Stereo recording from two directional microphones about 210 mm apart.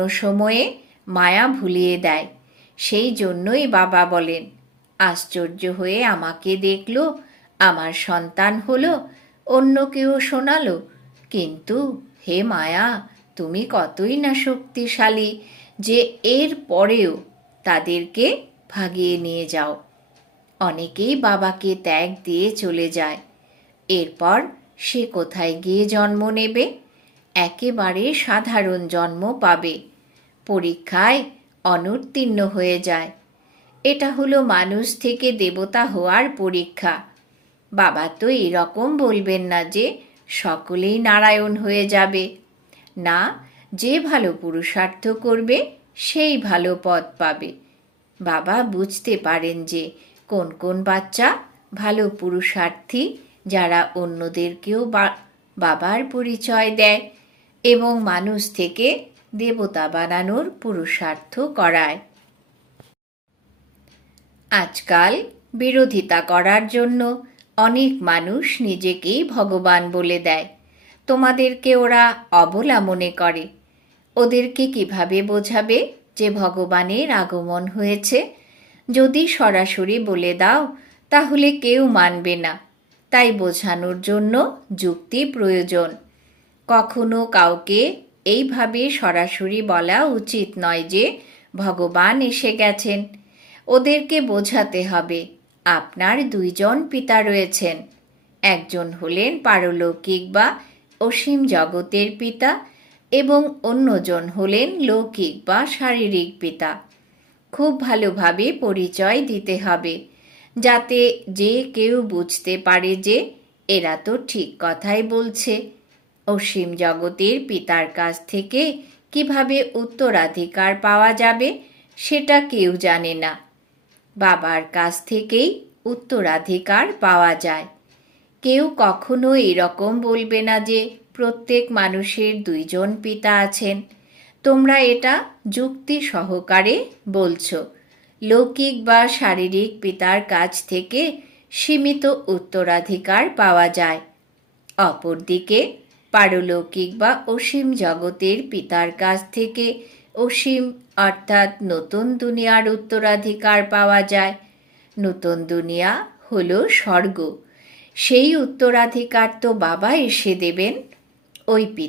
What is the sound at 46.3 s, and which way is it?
Speech, 45° right (ahead or behind).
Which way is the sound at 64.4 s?
45° right (ahead or behind).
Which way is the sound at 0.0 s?
45° right (ahead or behind).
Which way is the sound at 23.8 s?
45° right (ahead or behind).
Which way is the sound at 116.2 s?
40° right (ahead or behind).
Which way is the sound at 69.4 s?
45° right (ahead or behind).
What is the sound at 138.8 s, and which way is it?
Speech, 40° right (ahead or behind).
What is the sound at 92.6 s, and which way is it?
Speech, 40° right (ahead or behind).